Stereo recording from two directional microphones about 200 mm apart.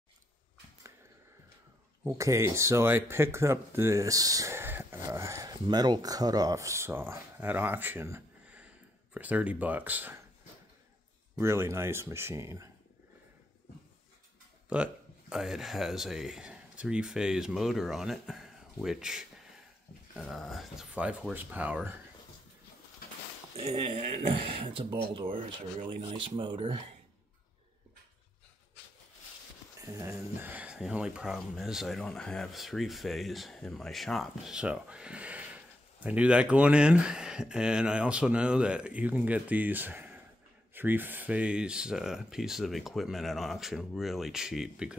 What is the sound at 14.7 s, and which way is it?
Speech, 5° right (ahead or behind).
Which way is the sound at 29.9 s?
10° right (ahead or behind).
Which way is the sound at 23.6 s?
35° right (ahead or behind).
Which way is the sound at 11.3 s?
15° right (ahead or behind).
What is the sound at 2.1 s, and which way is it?
Speech, 15° right (ahead or behind).